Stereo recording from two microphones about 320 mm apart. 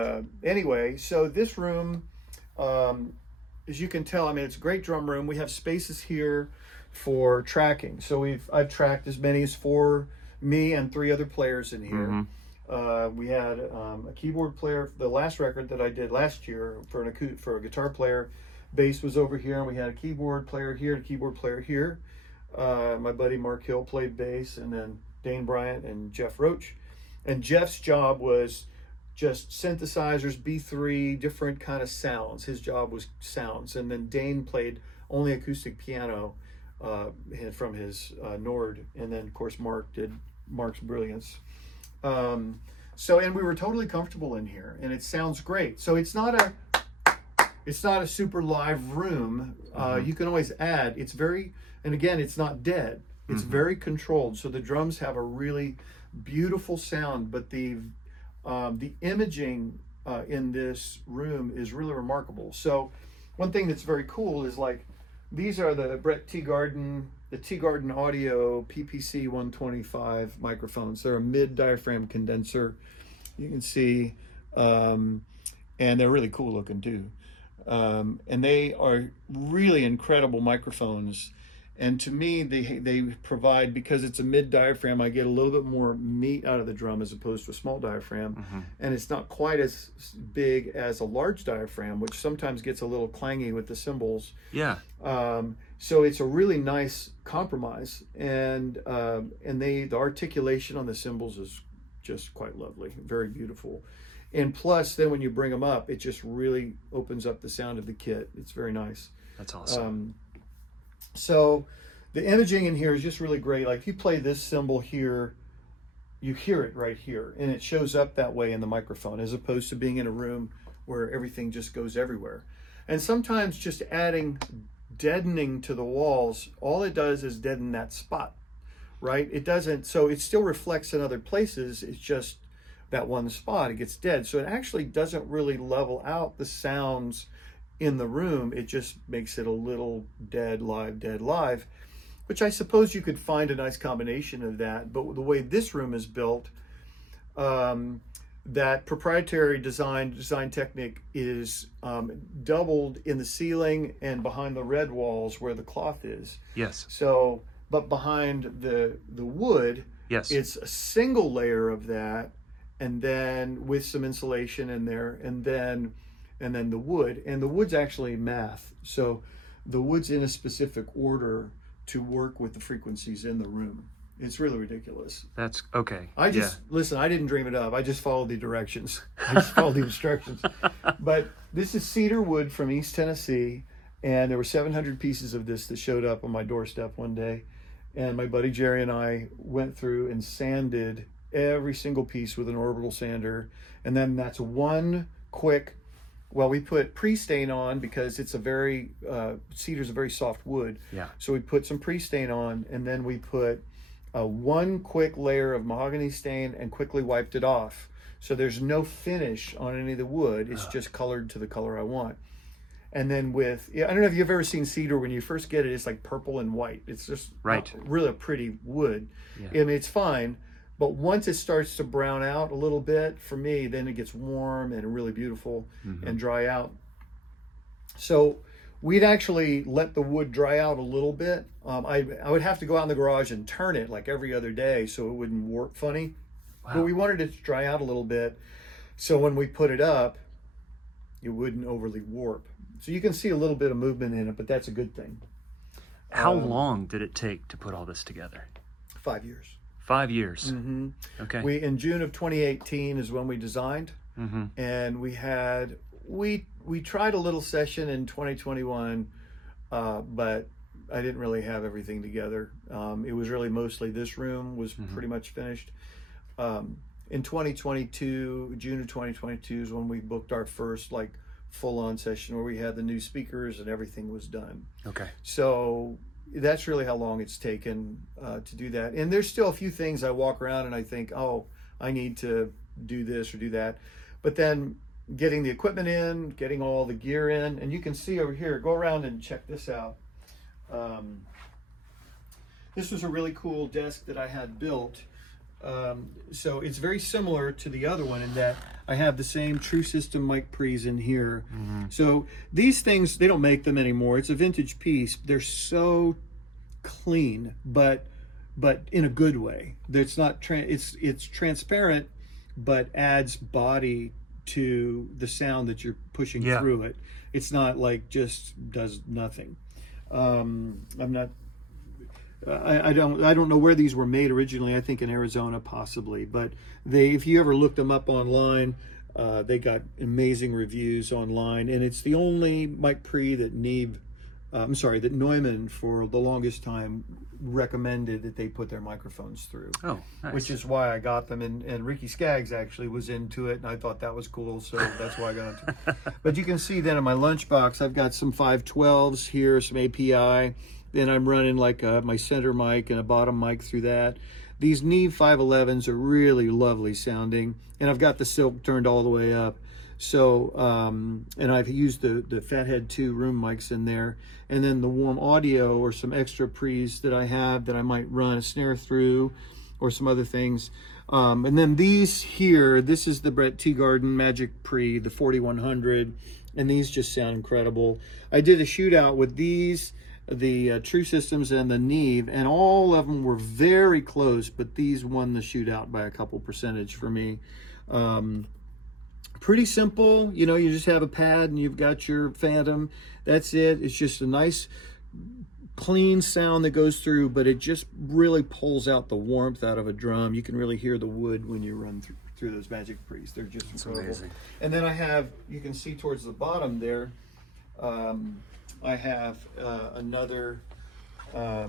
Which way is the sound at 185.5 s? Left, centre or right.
Centre.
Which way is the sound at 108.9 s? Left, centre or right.
Centre.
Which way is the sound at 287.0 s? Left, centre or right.
Centre.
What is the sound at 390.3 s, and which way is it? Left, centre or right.
Speech, centre.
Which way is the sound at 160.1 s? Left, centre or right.
Centre.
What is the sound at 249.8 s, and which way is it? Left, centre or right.
Speech, centre.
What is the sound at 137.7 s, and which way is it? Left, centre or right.
Speech, centre.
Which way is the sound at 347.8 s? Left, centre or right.
Centre.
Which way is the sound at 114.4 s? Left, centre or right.
Left.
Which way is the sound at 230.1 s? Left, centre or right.
Centre.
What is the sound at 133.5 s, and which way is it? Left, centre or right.
Speech, centre.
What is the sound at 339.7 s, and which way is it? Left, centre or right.
Speech, centre.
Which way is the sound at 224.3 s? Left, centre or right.
Centre.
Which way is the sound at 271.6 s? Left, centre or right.
Centre.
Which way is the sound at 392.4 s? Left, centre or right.
Centre.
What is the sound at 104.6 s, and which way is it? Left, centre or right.
Speech, centre.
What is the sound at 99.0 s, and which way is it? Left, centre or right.
Speech, centre.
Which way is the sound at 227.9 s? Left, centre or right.
Centre.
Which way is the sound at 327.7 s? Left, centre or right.
Left.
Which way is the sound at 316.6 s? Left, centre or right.
Left.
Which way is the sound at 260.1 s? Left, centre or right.
Centre.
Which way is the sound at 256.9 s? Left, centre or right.
Centre.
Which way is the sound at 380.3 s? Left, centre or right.
Centre.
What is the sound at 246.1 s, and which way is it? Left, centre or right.
Speech, centre.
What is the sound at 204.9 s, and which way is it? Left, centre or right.
Speech, centre.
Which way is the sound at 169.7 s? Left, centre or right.
Left.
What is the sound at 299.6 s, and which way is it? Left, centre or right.
Speech, left.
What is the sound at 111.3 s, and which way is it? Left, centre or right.
Speech, left.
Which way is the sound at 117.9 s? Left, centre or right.
Centre.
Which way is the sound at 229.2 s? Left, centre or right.
Centre.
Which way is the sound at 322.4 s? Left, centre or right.
Left.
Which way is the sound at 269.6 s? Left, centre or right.
Centre.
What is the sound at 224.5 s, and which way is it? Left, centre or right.
Speech, centre.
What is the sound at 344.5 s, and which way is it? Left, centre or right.
Speech, centre.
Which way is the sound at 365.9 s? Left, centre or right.
Centre.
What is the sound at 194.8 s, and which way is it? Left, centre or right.
Speech, centre.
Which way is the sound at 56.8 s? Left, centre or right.
Centre.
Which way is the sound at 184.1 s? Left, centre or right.
Centre.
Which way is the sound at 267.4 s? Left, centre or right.
Centre.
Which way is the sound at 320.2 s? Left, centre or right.
Left.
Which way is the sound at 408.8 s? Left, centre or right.
Left.